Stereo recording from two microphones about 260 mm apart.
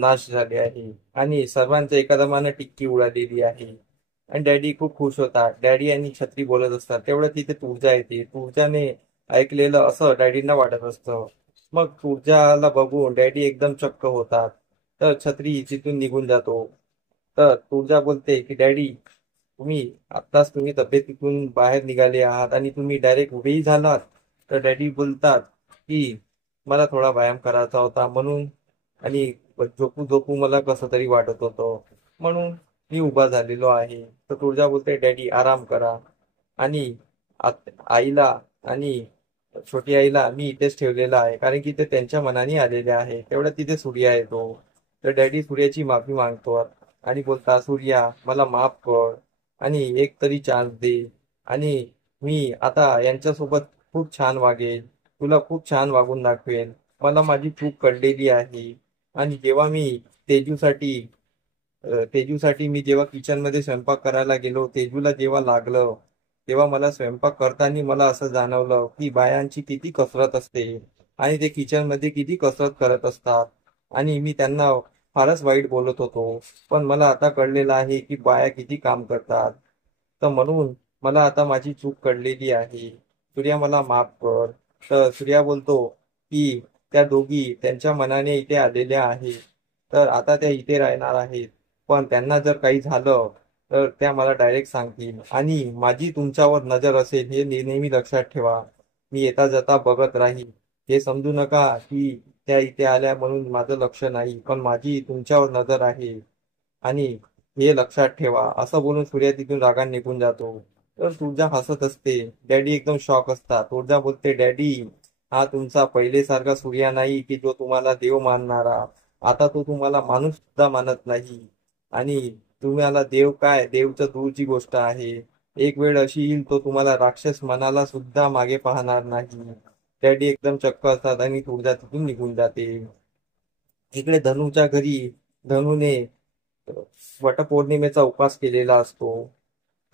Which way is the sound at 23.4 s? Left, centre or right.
Centre.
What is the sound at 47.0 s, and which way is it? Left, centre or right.
Speech, right.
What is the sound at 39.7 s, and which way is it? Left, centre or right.
Speech, centre.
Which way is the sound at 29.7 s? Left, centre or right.
Centre.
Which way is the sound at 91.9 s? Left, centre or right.
Centre.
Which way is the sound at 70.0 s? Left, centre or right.
Centre.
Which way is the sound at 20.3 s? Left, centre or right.
Centre.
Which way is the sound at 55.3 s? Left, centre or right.
Centre.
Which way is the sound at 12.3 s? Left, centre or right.
Centre.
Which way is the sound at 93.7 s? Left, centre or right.
Centre.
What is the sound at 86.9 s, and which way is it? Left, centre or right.
Speech, centre.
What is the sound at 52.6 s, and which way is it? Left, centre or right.
Speech, centre.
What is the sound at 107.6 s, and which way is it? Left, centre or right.
Speech, centre.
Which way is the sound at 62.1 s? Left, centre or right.
Centre.